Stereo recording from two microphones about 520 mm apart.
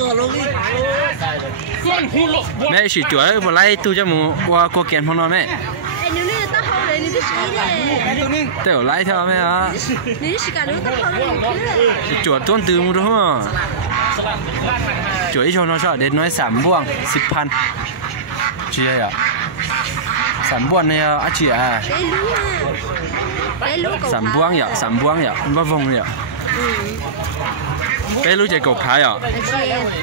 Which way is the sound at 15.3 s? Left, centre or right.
Left.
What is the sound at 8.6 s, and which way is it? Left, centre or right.
Speech, left.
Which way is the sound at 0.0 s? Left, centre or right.
Left.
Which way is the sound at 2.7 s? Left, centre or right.
Left.